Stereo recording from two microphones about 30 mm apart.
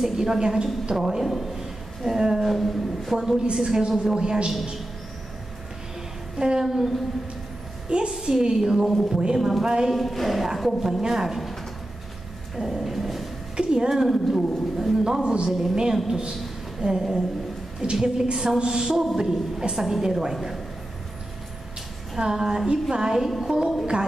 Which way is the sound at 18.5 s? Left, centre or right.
Right.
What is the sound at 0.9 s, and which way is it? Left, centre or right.
A woman's voice, centre.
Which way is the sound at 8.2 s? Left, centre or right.
Centre.